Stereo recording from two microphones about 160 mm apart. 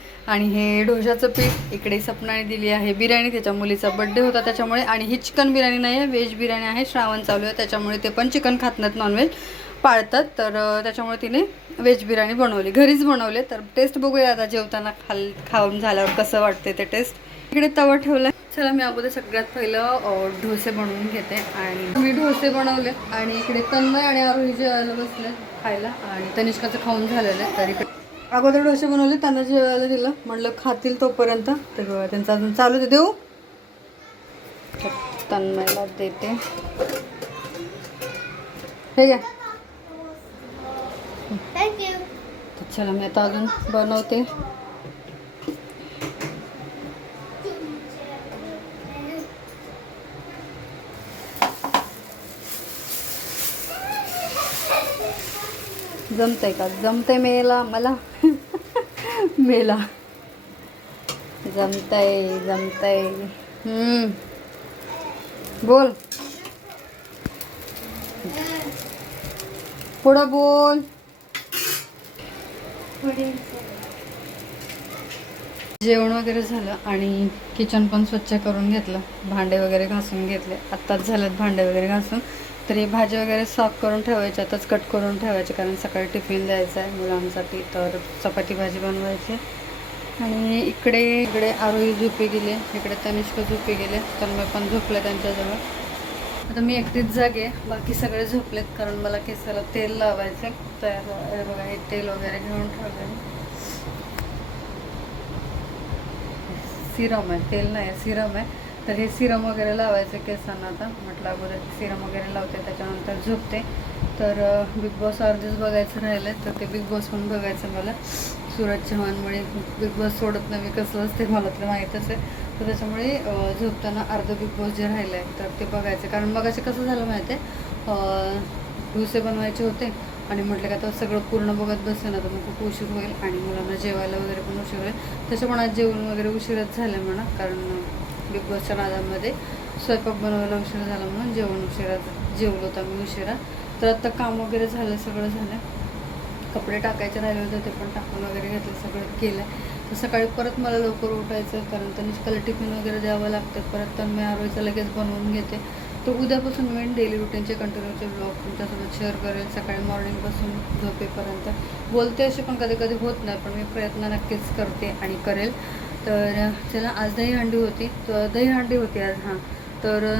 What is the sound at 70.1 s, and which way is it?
Speech, 15° left (ahead or behind).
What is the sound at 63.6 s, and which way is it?
Music, 5° left (ahead or behind).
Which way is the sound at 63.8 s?
Centre (ahead or behind).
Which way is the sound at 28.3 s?
15° right (ahead or behind).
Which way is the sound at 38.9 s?
15° left (ahead or behind).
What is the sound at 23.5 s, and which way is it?
A woman's voice, 20° left (ahead or behind).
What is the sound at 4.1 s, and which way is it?
Speech, 5° left (ahead or behind).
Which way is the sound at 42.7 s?
35° left (ahead or behind).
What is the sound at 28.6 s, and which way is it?
Speech, 25° right (ahead or behind).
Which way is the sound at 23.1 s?
5° left (ahead or behind).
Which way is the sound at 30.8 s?
20° right (ahead or behind).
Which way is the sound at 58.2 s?
10° left (ahead or behind).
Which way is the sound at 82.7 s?
Centre (ahead or behind).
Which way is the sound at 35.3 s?
Centre (ahead or behind).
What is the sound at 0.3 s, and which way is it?
Speech, 5° left (ahead or behind).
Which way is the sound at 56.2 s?
15° left (ahead or behind).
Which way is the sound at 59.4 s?
15° left (ahead or behind).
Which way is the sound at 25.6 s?
10° left (ahead or behind).